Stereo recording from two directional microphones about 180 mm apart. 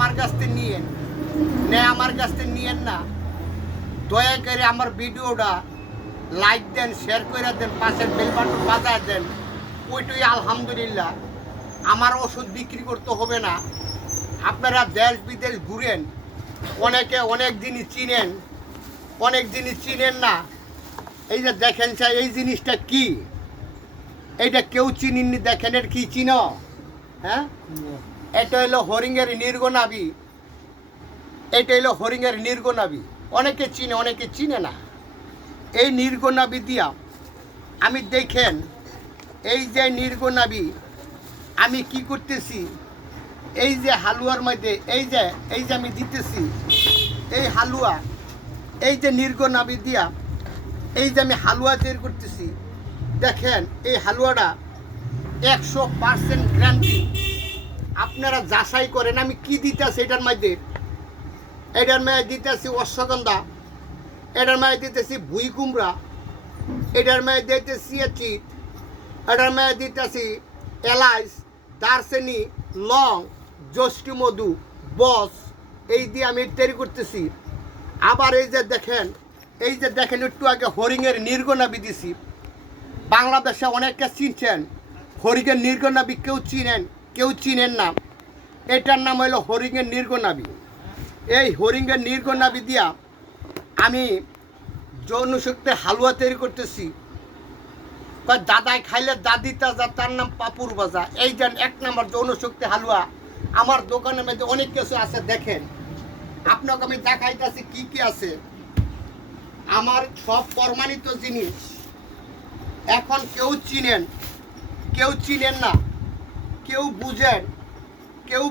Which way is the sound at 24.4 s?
Centre (ahead or behind).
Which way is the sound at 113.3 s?
10° right (ahead or behind).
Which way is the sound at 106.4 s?
60° right (ahead or behind).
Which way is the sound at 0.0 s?
Centre (ahead or behind).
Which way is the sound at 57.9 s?
15° right (ahead or behind).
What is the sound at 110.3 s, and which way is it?
Speech, 70° right (ahead or behind).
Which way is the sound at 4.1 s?
Centre (ahead or behind).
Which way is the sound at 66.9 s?
20° right (ahead or behind).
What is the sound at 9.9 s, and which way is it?
Speech, centre (ahead or behind).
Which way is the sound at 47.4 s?
15° right (ahead or behind).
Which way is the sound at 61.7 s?
20° right (ahead or behind).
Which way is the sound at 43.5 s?
5° left (ahead or behind).